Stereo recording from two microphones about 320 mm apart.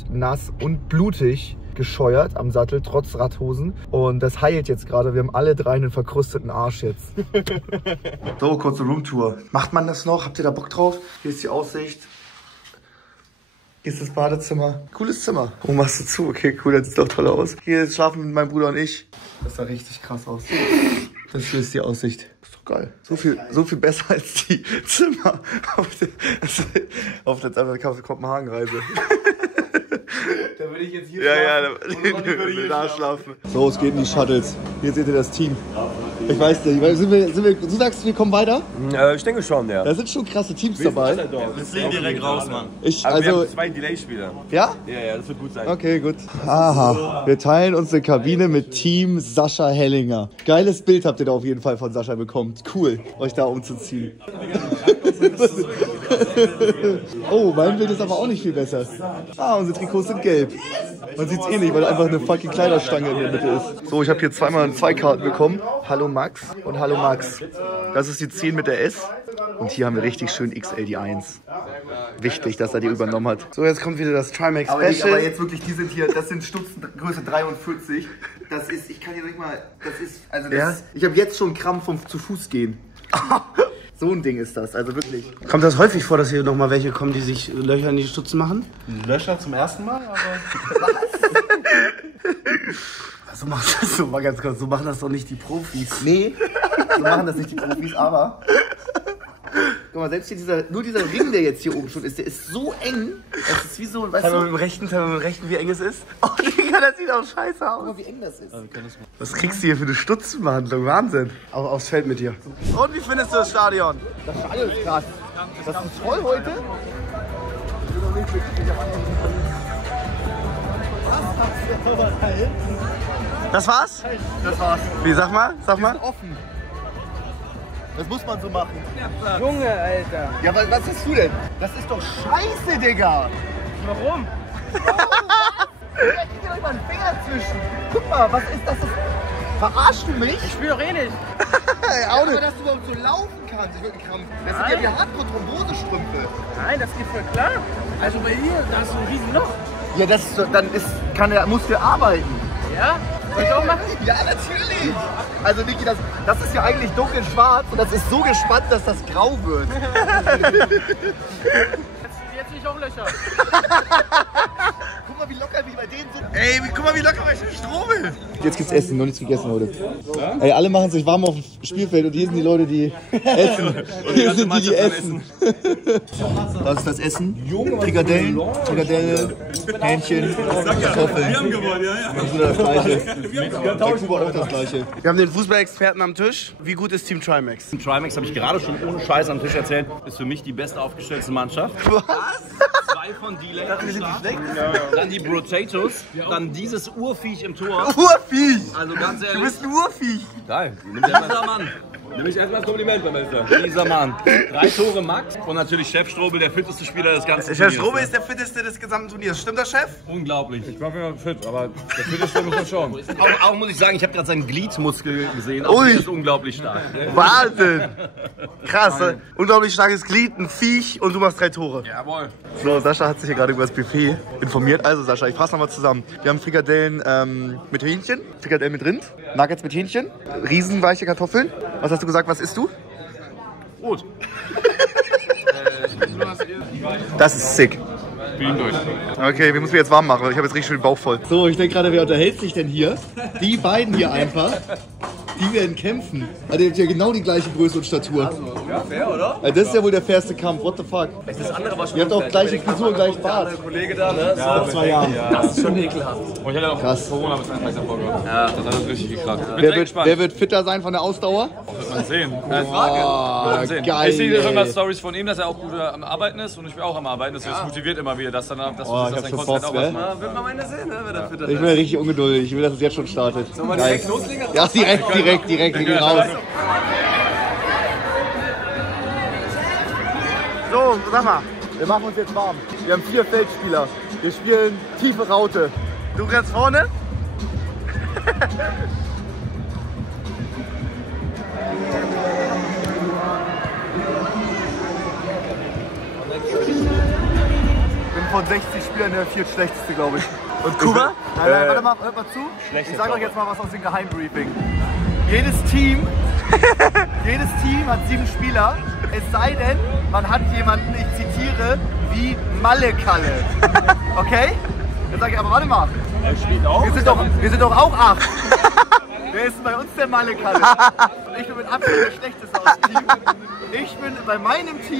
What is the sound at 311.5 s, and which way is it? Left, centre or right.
Speech, centre.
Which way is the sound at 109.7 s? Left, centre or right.
Centre.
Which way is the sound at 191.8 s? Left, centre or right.
Right.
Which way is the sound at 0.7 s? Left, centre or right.
Centre.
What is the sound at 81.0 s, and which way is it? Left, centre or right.
Speech, centre.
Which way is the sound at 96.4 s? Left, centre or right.
Centre.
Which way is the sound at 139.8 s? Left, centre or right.
Centre.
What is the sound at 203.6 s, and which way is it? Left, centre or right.
Speech, centre.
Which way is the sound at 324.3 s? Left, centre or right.
Centre.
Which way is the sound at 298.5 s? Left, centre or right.
Centre.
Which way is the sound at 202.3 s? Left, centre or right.
Left.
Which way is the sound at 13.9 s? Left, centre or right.
Centre.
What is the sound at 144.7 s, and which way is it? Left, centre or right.
Speech, right.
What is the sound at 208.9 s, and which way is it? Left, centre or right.
A man's voice, centre.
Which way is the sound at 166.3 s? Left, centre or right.
Centre.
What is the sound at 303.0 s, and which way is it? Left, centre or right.
Speech, centre.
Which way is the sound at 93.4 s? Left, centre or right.
Centre.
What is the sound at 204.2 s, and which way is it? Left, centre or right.
A man's voice, right.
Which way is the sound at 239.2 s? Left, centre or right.
Centre.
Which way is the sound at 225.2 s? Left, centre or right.
Right.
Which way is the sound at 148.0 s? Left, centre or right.
Left.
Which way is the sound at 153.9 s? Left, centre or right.
Right.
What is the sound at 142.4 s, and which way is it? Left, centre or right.
Speech, right.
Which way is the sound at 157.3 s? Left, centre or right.
Centre.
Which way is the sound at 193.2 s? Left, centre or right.
Right.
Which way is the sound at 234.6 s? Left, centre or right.
Centre.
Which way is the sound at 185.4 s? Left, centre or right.
Right.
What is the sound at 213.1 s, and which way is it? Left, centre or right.
A man's voice, right.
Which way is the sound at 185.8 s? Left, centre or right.
Right.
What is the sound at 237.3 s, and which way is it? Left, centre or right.
A man's voice, right.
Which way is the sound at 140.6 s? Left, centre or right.
Centre.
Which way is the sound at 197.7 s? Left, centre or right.
Centre.